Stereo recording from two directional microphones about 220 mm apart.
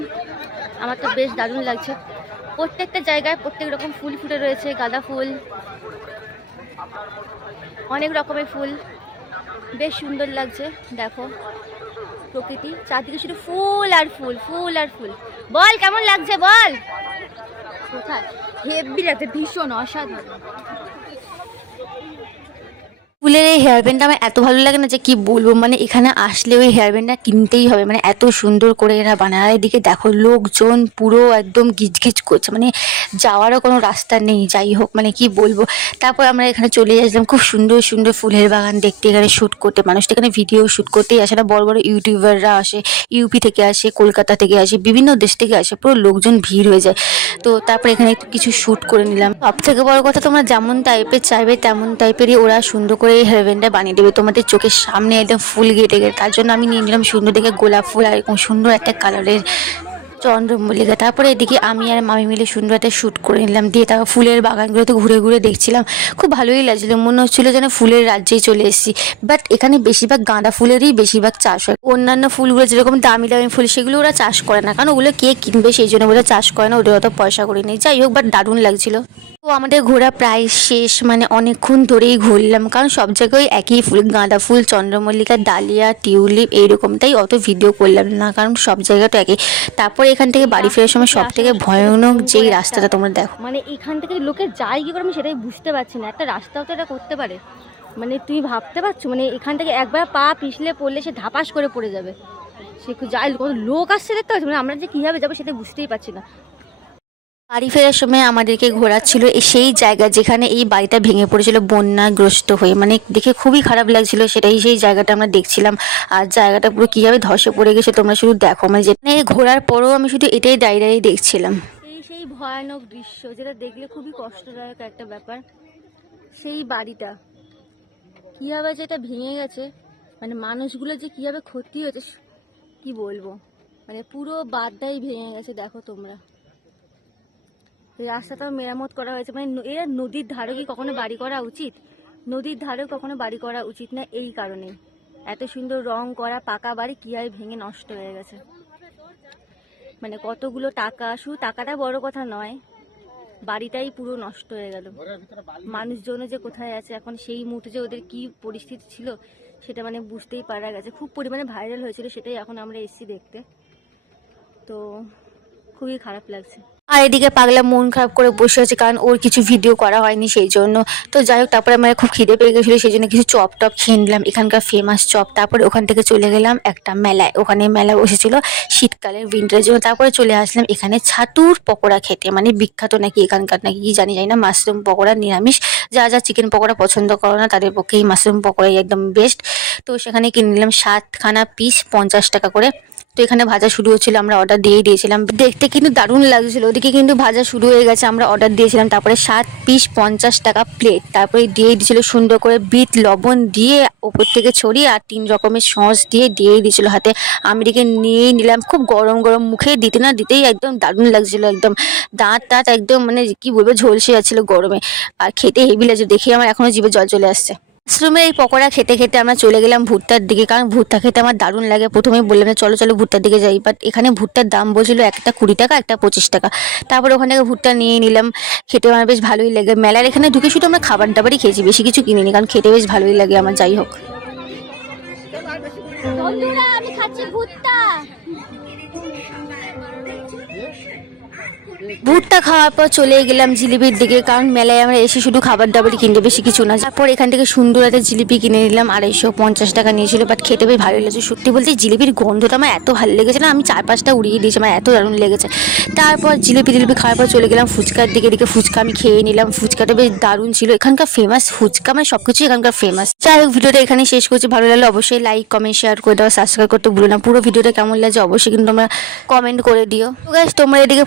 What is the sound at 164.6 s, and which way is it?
Speech, 10° left (ahead or behind).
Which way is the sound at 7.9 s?
Centre (ahead or behind).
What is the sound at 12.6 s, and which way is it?
A woman's voice, 10° left (ahead or behind).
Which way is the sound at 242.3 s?
45° right (ahead or behind).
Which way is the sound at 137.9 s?
15° left (ahead or behind).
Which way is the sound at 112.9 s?
45° right (ahead or behind).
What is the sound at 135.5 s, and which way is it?
Speech, 20° left (ahead or behind).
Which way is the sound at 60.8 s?
45° right (ahead or behind).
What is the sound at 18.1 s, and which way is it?
Speech, 20° right (ahead or behind).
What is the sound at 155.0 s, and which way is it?
A man's voice, 30° left (ahead or behind).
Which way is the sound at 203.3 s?
40° right (ahead or behind).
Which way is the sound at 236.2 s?
20° right (ahead or behind).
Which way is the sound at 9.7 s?
5° left (ahead or behind).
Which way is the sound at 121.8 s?
10° left (ahead or behind).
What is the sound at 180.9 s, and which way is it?
Speech, 45° right (ahead or behind).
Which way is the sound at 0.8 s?
Centre (ahead or behind).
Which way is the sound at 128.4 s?
15° left (ahead or behind).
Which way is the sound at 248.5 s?
40° right (ahead or behind).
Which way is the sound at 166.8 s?
50° right (ahead or behind).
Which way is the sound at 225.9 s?
40° right (ahead or behind).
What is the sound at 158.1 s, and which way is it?
Speech, 5° left (ahead or behind).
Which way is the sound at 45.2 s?
45° right (ahead or behind).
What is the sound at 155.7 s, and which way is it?
Speech, 10° left (ahead or behind).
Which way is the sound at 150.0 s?
5° left (ahead or behind).